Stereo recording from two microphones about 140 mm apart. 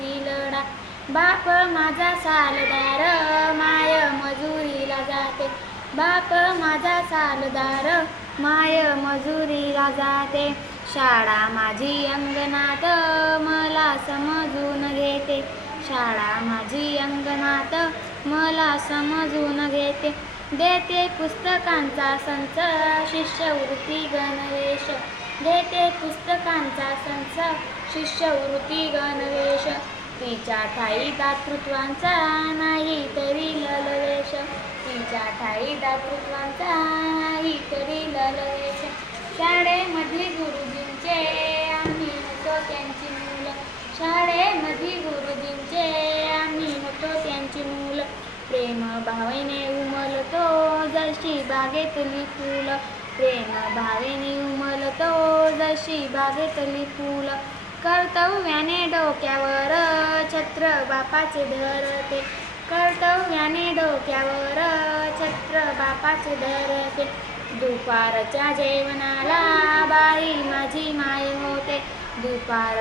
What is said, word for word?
लढा बाप माझा सालदार माय मजुरीला जाते बाप माझा सालदार माय मजुरीला जाते शाळा माझी अंगणात मला समजून घेते शाळा माझी अंगणात मला समजून घेते देते पुस्तकांचा संच शिष्यवृत्ती गणवेश देते पुस्तकांचा संच शिष्यवृत्ती गणवेश तिच्या ठाई दातृत्वांचा नाही तरी ललवेश तिच्या ठाई दातृत्वांचा नाही तरी ललवेश शाळेमध्ये गुरुजींचे आम्ही होतो त्यांची मुलं शाळेमध्ये गुरुजींचे आम्ही होतो त्यांची मुलं प्रेम भावेने उमलतो जशी बागेतली फुलं प्रेम भावेने उमलतो जशी बागेतली फुलं कर्तव्याने डोक्यावर छत्र बापाचे धरते कर्तव्याने डोक्यावर छत्र बापाचे धरते दुपारच्या जेवणाला बाई माझी माय होते दुपार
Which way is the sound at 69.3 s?
Centre (ahead or behind).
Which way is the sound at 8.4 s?
15° right (ahead or behind).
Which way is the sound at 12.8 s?
10° right (ahead or behind).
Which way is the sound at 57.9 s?
5° right (ahead or behind).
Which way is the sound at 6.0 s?
Centre (ahead or behind).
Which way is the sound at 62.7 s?
10° right (ahead or behind).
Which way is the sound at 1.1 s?
5° right (ahead or behind).